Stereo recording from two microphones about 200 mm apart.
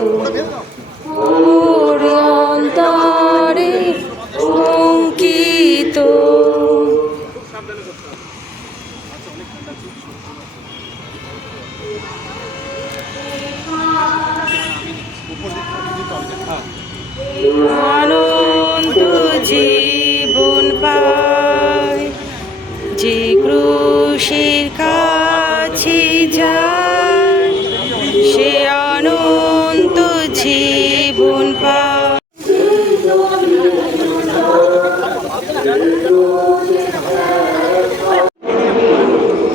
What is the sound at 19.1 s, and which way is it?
Yodeling, 10° right (ahead or behind).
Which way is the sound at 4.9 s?
5° left (ahead or behind).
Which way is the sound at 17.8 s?
10° right (ahead or behind).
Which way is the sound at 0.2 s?
15° left (ahead or behind).